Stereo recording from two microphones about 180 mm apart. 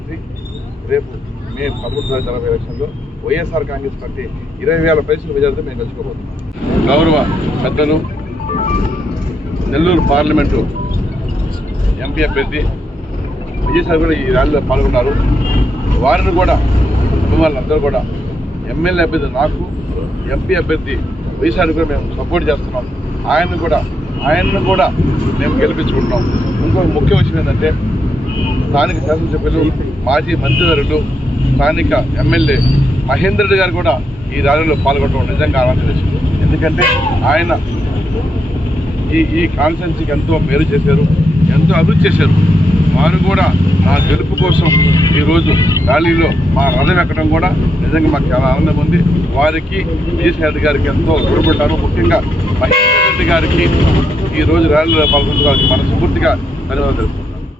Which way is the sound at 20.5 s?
Centre (ahead or behind).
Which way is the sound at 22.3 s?
5° right (ahead or behind).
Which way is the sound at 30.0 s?
5° right (ahead or behind).